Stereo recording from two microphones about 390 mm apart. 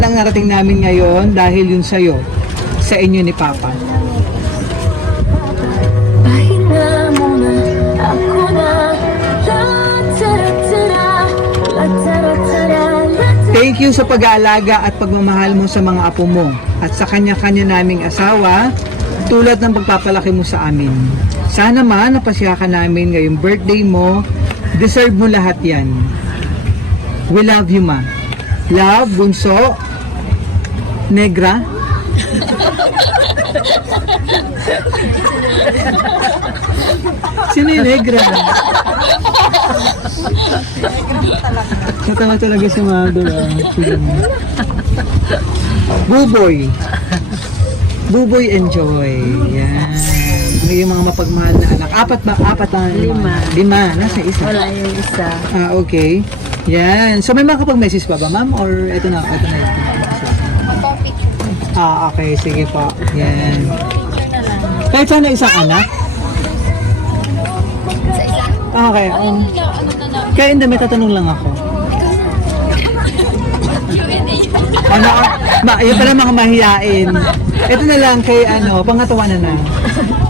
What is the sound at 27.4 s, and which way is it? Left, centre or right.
Speech, right.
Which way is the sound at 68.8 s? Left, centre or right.
Centre.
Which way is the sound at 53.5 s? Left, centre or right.
Right.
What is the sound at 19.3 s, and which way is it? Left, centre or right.
Speech, right.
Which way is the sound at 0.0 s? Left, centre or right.
Right.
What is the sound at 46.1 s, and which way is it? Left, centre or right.
Speech, right.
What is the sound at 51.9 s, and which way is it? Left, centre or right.
Speech, right.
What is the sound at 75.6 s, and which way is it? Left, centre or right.
A man's voice, right.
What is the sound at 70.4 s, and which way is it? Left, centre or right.
A man's voice, centre.